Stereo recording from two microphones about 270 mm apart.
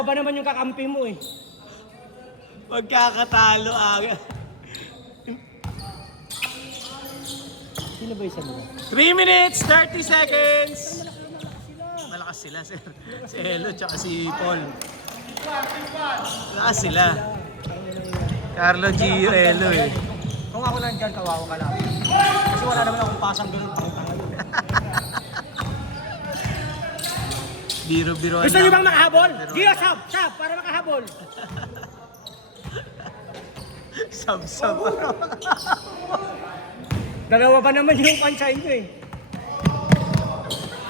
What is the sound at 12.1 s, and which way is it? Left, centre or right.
A man's voice, centre.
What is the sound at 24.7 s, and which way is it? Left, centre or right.
Music, centre.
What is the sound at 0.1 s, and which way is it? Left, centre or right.
A man's voice, left.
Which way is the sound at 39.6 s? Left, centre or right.
Centre.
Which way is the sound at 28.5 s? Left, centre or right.
Left.